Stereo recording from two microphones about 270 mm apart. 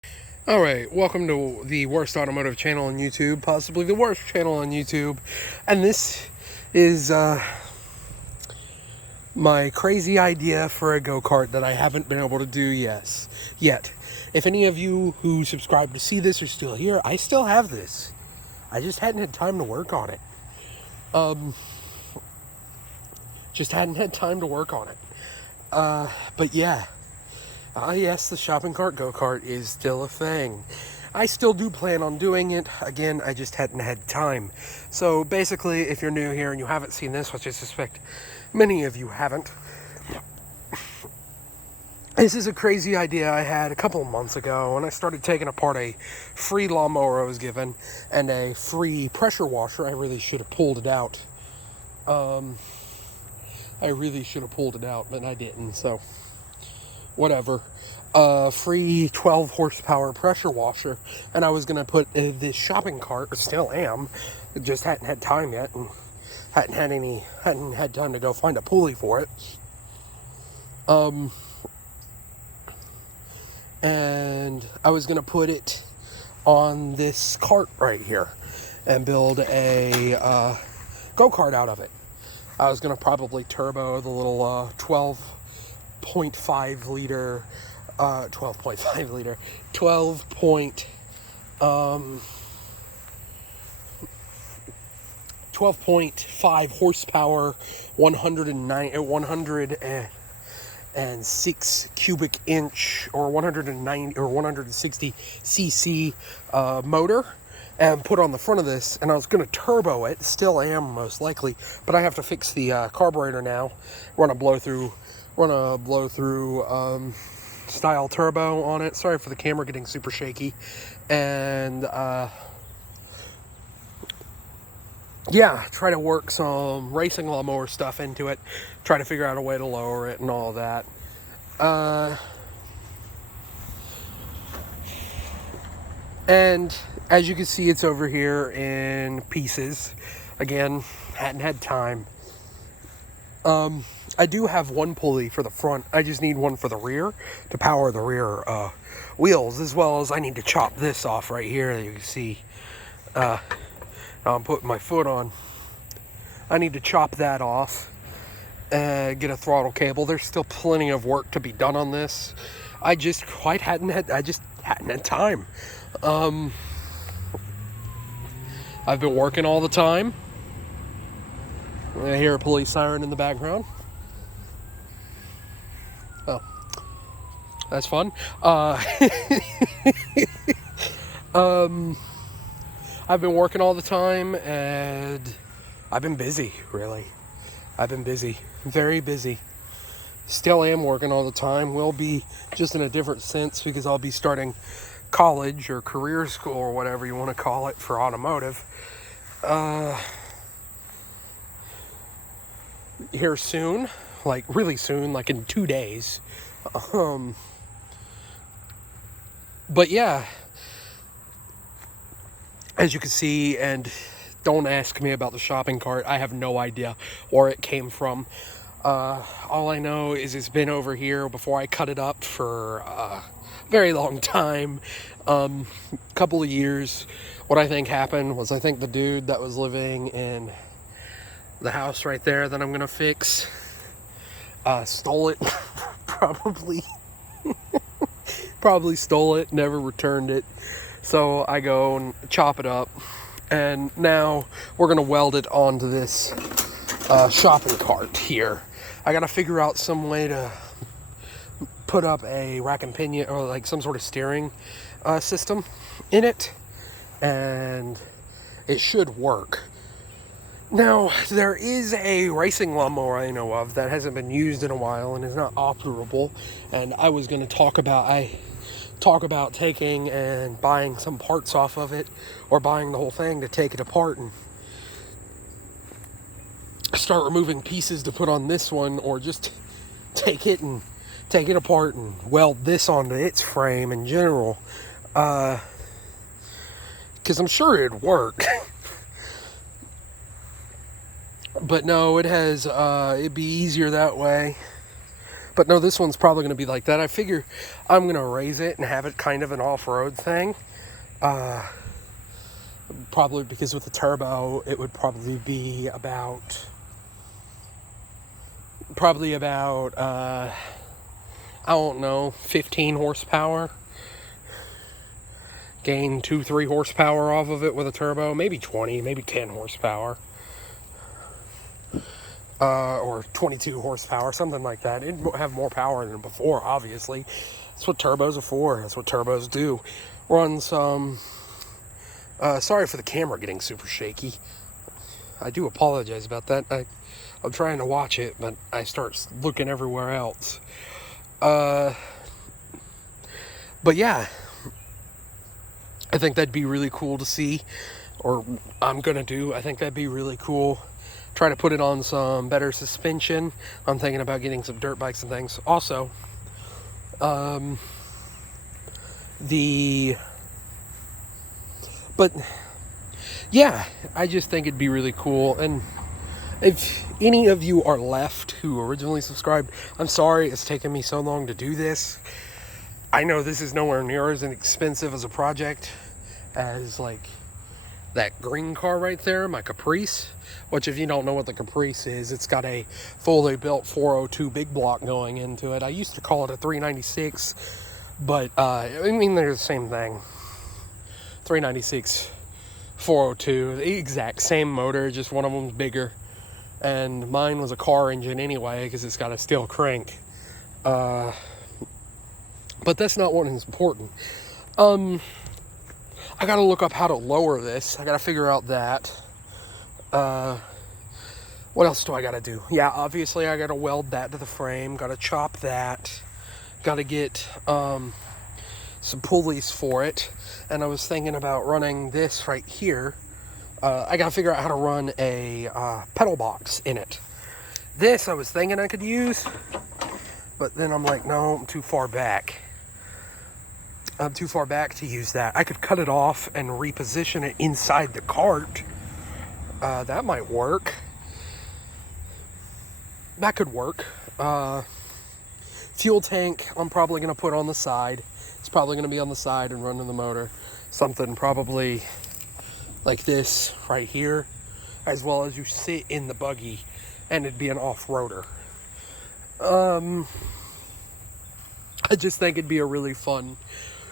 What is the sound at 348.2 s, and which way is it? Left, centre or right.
Speech, centre.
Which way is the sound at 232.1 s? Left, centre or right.
Centre.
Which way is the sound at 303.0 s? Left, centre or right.
Centre.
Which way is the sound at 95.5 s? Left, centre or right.
Right.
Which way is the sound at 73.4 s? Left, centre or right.
Centre.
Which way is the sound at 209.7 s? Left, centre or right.
Centre.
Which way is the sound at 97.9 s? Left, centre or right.
Right.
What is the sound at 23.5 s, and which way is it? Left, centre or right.
Speech, centre.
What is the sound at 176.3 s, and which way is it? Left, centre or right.
Emergency vehicle, centre.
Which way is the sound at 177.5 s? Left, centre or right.
Centre.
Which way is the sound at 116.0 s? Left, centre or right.
Centre.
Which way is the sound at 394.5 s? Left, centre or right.
Centre.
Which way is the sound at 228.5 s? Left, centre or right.
Centre.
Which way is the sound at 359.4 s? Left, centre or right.
Centre.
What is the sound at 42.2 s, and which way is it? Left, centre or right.
Speech, centre.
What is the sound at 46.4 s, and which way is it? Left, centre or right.
Speech, centre.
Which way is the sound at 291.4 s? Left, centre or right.
Centre.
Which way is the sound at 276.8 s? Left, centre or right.
Centre.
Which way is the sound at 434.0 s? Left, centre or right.
Centre.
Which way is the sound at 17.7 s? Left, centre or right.
Centre.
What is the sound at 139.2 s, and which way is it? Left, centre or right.
Speech, centre.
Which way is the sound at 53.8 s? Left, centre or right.
Right.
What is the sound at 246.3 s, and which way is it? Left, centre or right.
Speech, centre.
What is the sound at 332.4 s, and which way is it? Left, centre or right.
Speech, centre.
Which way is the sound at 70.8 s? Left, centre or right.
Centre.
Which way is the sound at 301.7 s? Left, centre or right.
Centre.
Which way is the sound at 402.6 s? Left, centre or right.
Centre.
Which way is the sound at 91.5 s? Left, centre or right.
Centre.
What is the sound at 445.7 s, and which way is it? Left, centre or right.
Speech, centre.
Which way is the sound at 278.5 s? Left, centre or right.
Centre.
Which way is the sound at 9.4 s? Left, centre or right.
Centre.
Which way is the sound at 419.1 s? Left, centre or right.
Centre.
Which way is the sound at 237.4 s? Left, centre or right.
Centre.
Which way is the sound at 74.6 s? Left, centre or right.
Centre.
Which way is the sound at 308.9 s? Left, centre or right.
Centre.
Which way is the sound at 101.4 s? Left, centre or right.
Centre.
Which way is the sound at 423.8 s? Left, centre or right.
Centre.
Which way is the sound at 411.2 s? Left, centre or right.
Centre.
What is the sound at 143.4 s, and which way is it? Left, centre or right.
Speech, centre.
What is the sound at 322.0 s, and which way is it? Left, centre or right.
Speech, centre.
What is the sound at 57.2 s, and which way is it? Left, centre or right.
Speech, right.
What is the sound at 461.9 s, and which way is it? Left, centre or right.
Speech, centre.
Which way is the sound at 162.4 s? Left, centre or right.
Centre.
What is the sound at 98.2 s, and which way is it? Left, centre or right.
Speech, right.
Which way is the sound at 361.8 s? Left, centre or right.
Centre.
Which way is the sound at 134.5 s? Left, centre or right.
Right.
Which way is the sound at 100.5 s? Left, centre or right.
Centre.